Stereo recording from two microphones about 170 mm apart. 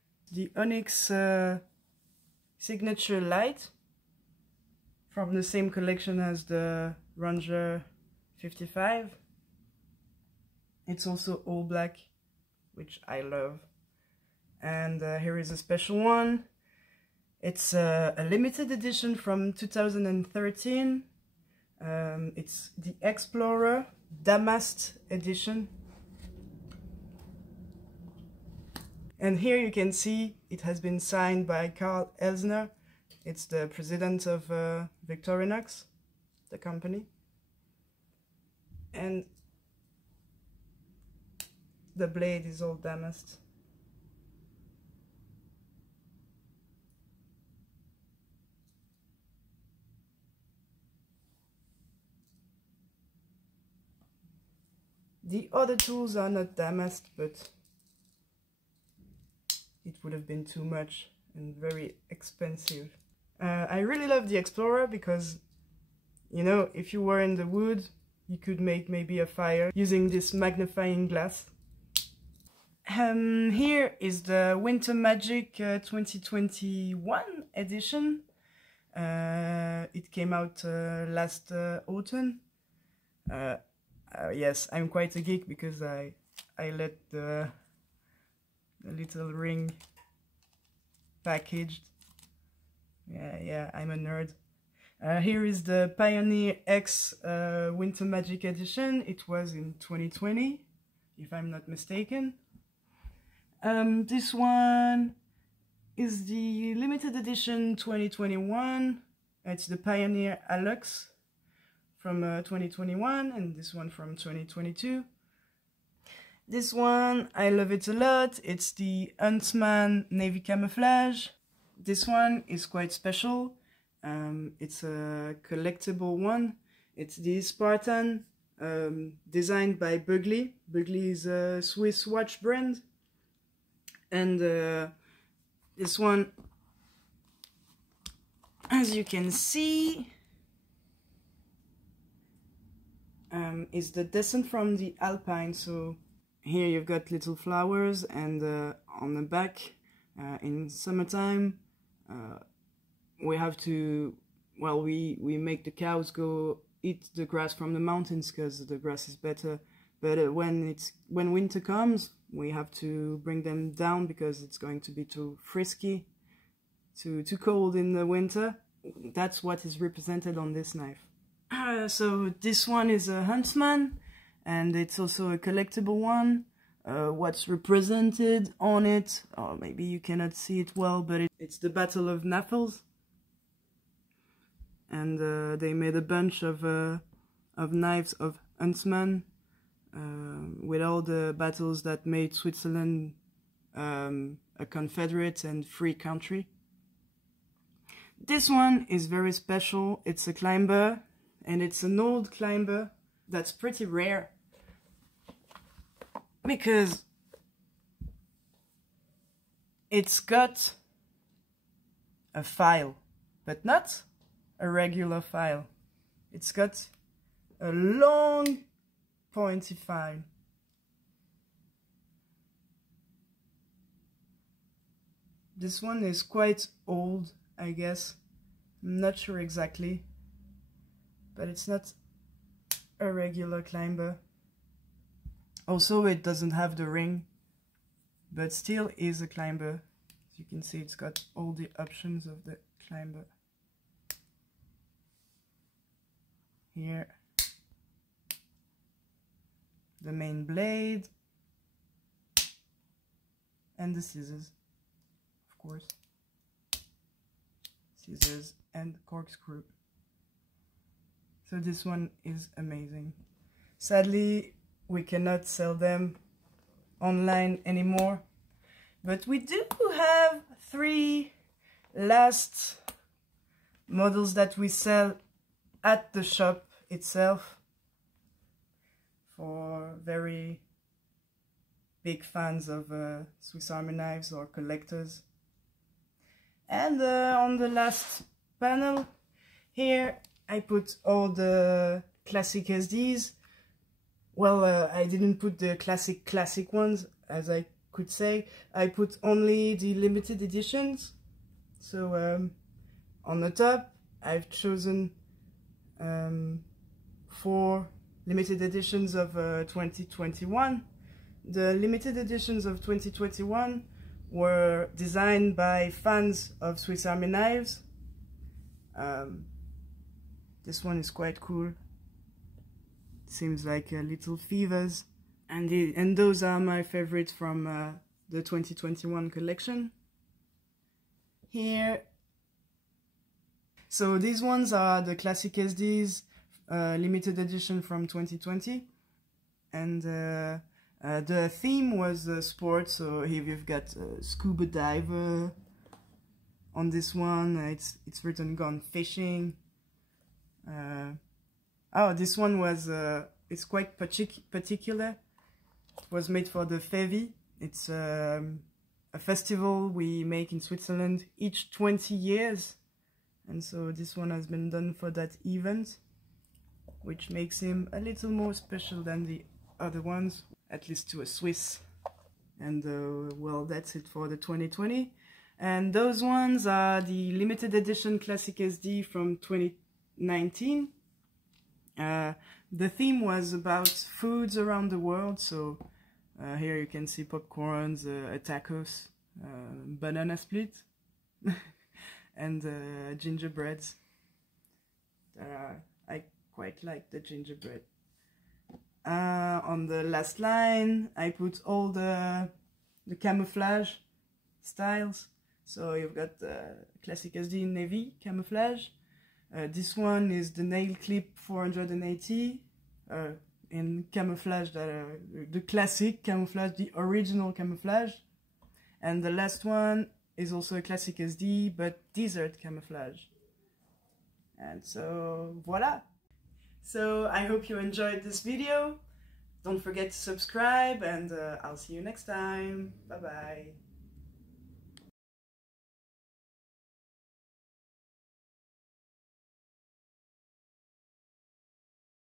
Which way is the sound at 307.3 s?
25° right (ahead or behind).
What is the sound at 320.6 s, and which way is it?
Speech, 20° right (ahead or behind).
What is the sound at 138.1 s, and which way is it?
Computer keyboard, centre (ahead or behind).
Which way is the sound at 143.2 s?
10° right (ahead or behind).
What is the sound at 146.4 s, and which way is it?
Speech, 15° right (ahead or behind).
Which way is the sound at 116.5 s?
20° right (ahead or behind).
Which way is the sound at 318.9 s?
25° right (ahead or behind).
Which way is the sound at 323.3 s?
15° right (ahead or behind).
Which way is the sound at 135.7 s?
5° right (ahead or behind).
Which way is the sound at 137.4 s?
5° right (ahead or behind).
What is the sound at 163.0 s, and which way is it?
Speech, 15° right (ahead or behind).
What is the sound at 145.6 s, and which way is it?
Speech, centre (ahead or behind).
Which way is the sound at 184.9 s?
10° right (ahead or behind).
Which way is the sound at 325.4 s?
10° right (ahead or behind).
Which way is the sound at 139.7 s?
Centre (ahead or behind).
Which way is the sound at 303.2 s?
25° right (ahead or behind).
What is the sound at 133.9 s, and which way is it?
Speech, 5° right (ahead or behind).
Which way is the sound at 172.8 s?
10° right (ahead or behind).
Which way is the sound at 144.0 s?
15° right (ahead or behind).